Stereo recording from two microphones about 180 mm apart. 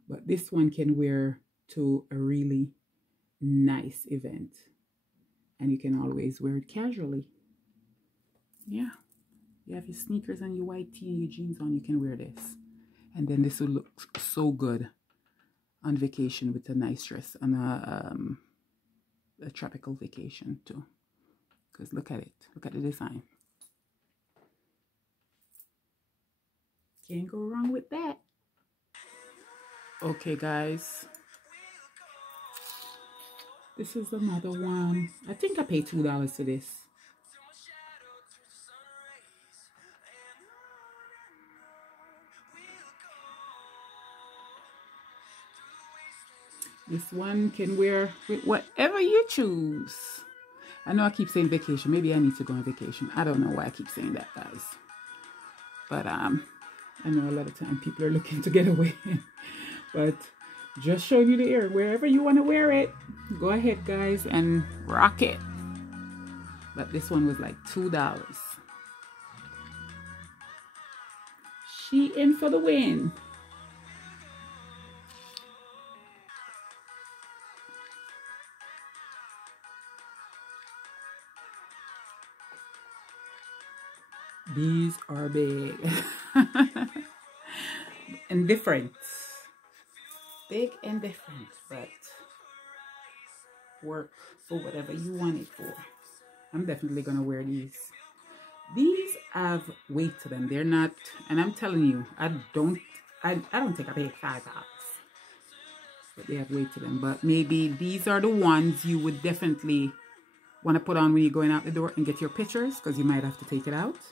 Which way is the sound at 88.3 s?
10° right (ahead or behind).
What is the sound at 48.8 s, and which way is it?
A woman's voice, 5° left (ahead or behind).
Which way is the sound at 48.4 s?
15° right (ahead or behind).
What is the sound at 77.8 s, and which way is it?
Music, 35° left (ahead or behind).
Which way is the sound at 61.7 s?
50° right (ahead or behind).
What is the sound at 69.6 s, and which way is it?
Music, 35° left (ahead or behind).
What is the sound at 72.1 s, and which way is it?
Speech, 35° right (ahead or behind).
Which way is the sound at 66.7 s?
30° left (ahead or behind).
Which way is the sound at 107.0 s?
15° right (ahead or behind).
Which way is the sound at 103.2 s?
15° right (ahead or behind).